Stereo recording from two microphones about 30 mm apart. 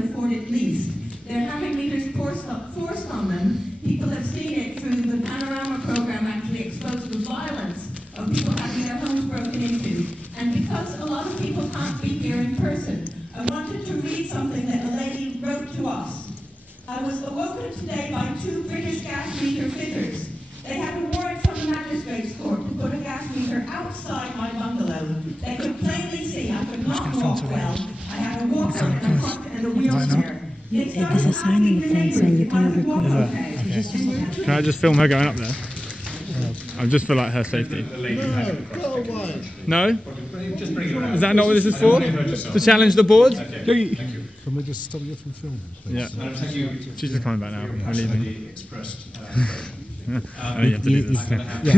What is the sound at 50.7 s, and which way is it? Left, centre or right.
A man's voice, left.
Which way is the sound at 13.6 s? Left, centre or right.
Left.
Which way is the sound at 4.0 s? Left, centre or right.
Left.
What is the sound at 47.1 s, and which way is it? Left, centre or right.
Speech, centre.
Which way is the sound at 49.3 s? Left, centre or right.
Left.